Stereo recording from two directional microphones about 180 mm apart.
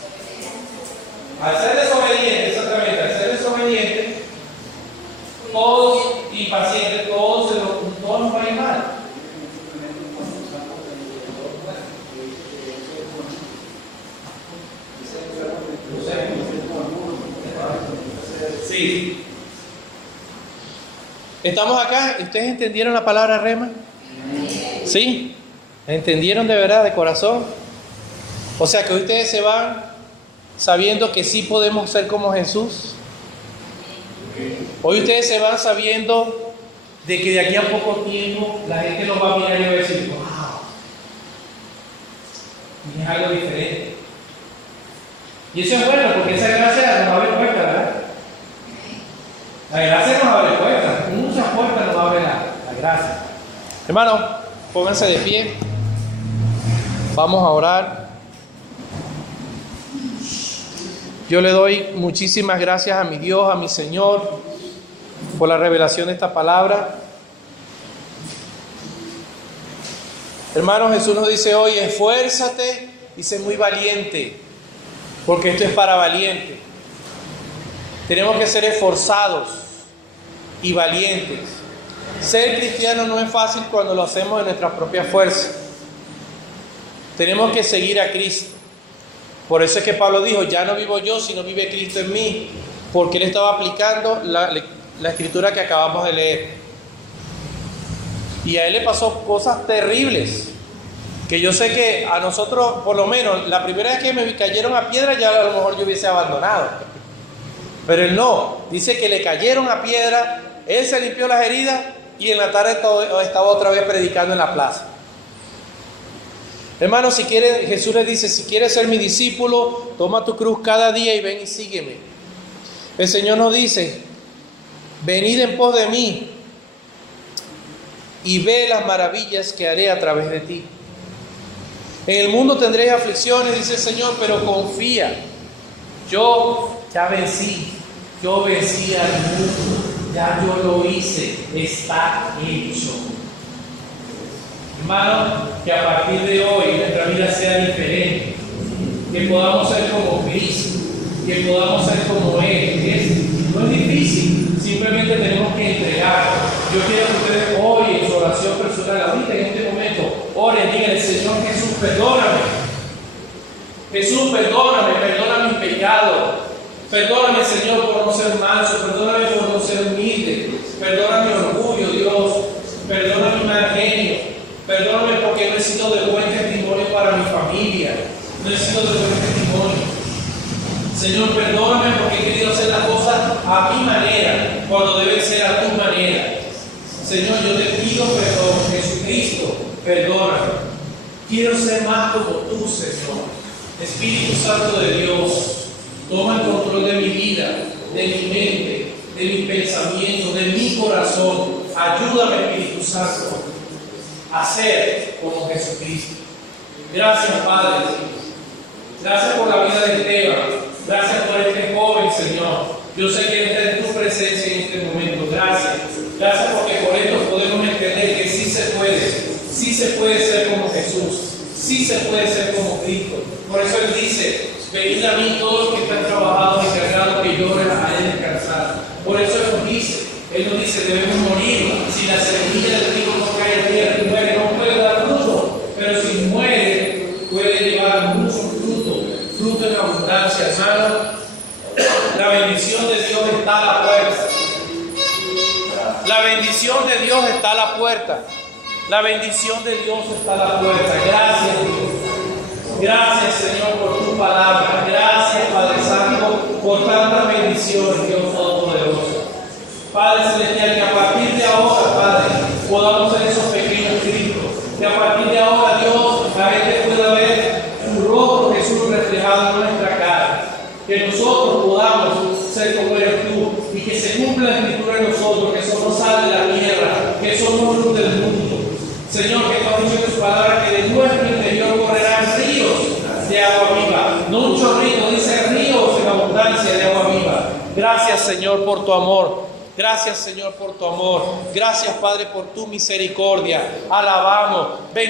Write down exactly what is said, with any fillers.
Al ser desobediente, exactamente, al ser desobediente, todos y pacientes, todos, se lo, todos nos va a ir mal. Sí. Estamos acá. ¿Ustedes entendieron la palabra rema? ¿Sí? ¿Entendieron de verdad, de corazón? O sea que ustedes se van sabiendo que sí podemos ser como Jesús. Hoy ustedes se van sabiendo de que de aquí a poco tiempo la gente los va a mirar y va a decir, wow, es algo diferente. Y eso es bueno, porque esa gracia nos abre puertas, ¿verdad? La gracia nos abre puertas, muchas puertas nos abre la, la gracia. Hermano, pónganse de pie. Vamos a orar. Yo le doy muchísimas gracias a mi Dios, a mi Señor, por la revelación de esta palabra. Hermanos, Jesús nos dice hoy, esfuérzate y sé muy valiente, porque esto es para valientes. Tenemos que ser esforzados y valientes. Ser cristiano no es fácil cuando lo hacemos de nuestra propia fuerza. Tenemos que seguir a Cristo. Por eso es que Pablo dijo, ya no vivo yo, sino vive Cristo en mí, porque él estaba aplicando la, la escritura que acabamos de leer. Y a él le pasó cosas terribles, que yo sé que a nosotros, por lo menos, la primera vez que me cayeron a piedra, ya a lo mejor yo hubiese abandonado. Pero él no, dice que le cayeron a piedra, él se limpió las heridas y en la tarde estaba otra vez predicando en la plaza. Hermanos, si quiere, Jesús les dice, si quieres ser mi discípulo, toma tu cruz cada día y ven y sígueme. El Señor nos dice, venid en pos de mí y ve las maravillas que haré a través de ti. En el mundo tendréis aflicciones, dice el Señor, pero confía. Yo ya vencí, yo vencí al mundo, ya yo lo hice, está hecho. Hermano, que a partir de hoy nuestra vida sea diferente, que podamos ser como Cristo, que podamos ser como Él. Es, no es difícil, simplemente tenemos que entregar. Yo quiero que ustedes hoy en su oración personal, ahorita en este momento, oren, digan, Señor Jesús, perdóname. Jesús, perdóname, perdona mi pecado. Perdóname, Señor, por no ser manso, perdóname por no ser humilde, perdona mi orgullo, Dios, perdona mi mal genio. Perdóname porque no he sido de buen testimonio para mi familia. No he sido de buen testimonio. Señor, perdóname porque he querido hacer las cosas a mi manera, cuando deben ser a tu manera. Señor, yo te pido perdón, Jesucristo, perdóname. Quiero ser más como tú, Señor. Espíritu Santo de Dios, toma el control de mi vida, de mi mente, de mis pensamientos, de mi corazón. Ayúdame, Espíritu Santo, a ser como Jesucristo. Gracias, Padre. Gracias por la vida de Esteban. Gracias por este joven, Señor. Yo sé que Él está en tu presencia en este momento. Gracias. Gracias porque por esto podemos entender que sí se puede. Sí se puede ser como Jesús. Sí se puede ser como Cristo. Por eso Él dice, venid a mí todos los que están trabajados y cargados, que yo les haré descansar. Por eso Él nos dice, Él nos dice, debemos morir. Si la semilla del trigo no cae en tierra y muere, no puede dar fruto. Pero si muere, puede llevar mucho fruto, fruto en abundancia, hermano. La bendición de Dios está a la puerta. La bendición de Dios está a la puerta. La bendición de Dios está a la puerta. Gracias, Dios. Gracias, Señor, por tu palabra. Gracias, Padre Santo, por tantas bendiciones, Dios Todopoderoso. Padre Celestial, que a partir de ahora, Padre, podamos ser esos pequeños Cristos. Que a partir de ahora, Dios, la gente pueda ver tu rostro, Jesús, reflejado en nuestra cara. Que nosotros podamos ser como eres tú y que se cumpla la escritura en nosotros, que somos sal de la tierra, que somos luz del mundo. Señor, que tú has dicho en tu palabra que de nuestro interior correrán ríos de agua viva. No un chorrito, dice ríos en abundancia de agua viva. Gracias, Señor, por tu amor. Gracias, Señor, por tu amor. Gracias, Padre, por tu misericordia. Alabamos.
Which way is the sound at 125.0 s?
20° left (ahead or behind).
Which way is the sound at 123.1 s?
20° left (ahead or behind).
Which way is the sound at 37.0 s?
10° right (ahead or behind).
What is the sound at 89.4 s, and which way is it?
A man's voice, 15° left (ahead or behind).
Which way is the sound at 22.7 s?
10° left (ahead or behind).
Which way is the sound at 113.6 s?
15° left (ahead or behind).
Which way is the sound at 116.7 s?
15° left (ahead or behind).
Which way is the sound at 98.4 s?
15° left (ahead or behind).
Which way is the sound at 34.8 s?
20° left (ahead or behind).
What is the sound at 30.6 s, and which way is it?
A man's voice, 10° left (ahead or behind).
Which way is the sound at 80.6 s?
15° left (ahead or behind).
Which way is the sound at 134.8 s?
15° left (ahead or behind).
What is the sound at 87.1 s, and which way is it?
A man's voice, 15° left (ahead or behind).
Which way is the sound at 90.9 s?
20° left (ahead or behind).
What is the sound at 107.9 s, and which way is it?
A man's voice, 15° left (ahead or behind).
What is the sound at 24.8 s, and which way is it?
A man's voice, 5° left (ahead or behind).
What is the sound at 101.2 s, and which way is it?
A man's voice, 15° left (ahead or behind).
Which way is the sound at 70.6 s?
15° left (ahead or behind).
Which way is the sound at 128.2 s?
20° left (ahead or behind).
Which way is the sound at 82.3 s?
15° left (ahead or behind).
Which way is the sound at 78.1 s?
15° left (ahead or behind).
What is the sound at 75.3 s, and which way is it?
A man's voice, 15° left (ahead or behind).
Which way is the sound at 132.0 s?
20° left (ahead or behind).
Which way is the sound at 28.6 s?
15° left (ahead or behind).